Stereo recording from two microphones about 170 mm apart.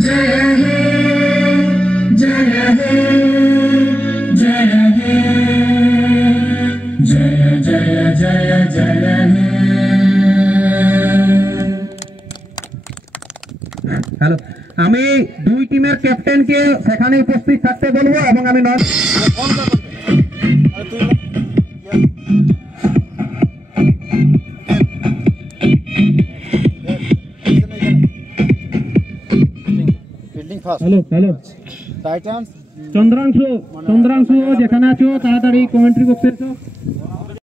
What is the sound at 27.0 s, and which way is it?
Music, 5° right (ahead or behind).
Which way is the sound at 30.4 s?
10° right (ahead or behind).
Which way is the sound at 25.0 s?
30° right (ahead or behind).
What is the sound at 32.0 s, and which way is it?
Speech, 30° right (ahead or behind).